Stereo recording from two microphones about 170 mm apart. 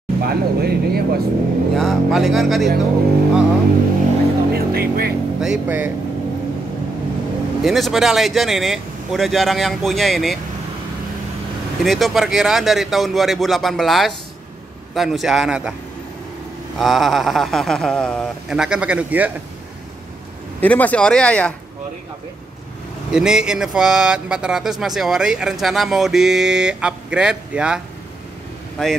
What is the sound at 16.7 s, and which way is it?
Speech, centre (ahead or behind).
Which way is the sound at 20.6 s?
10° left (ahead or behind).